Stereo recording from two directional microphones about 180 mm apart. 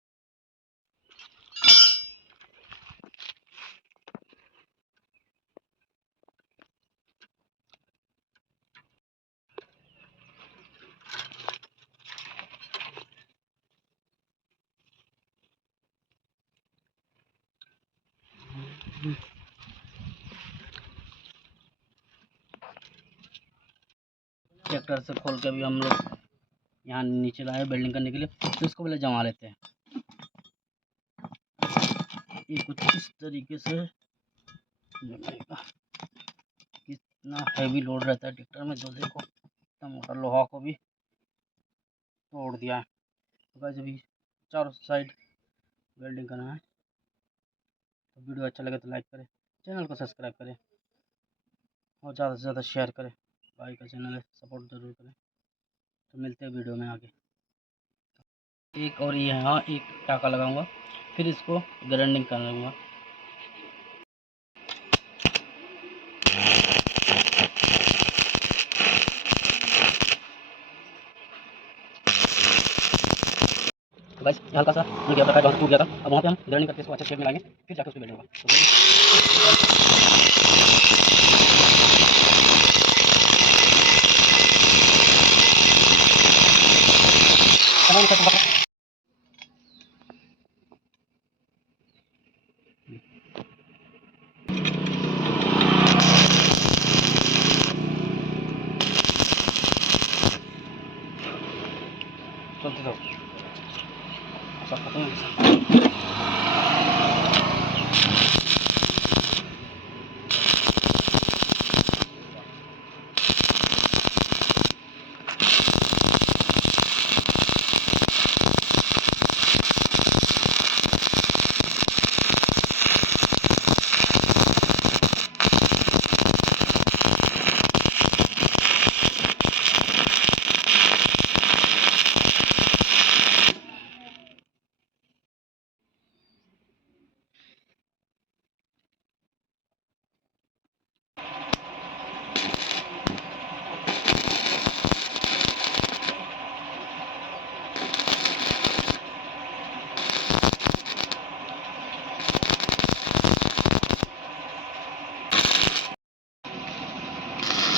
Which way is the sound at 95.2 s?
10° left (ahead or behind).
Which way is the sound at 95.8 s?
20° left (ahead or behind).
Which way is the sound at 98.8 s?
20° left (ahead or behind).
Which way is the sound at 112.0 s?
15° right (ahead or behind).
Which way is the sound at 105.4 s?
50° left (ahead or behind).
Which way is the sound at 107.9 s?
5° left (ahead or behind).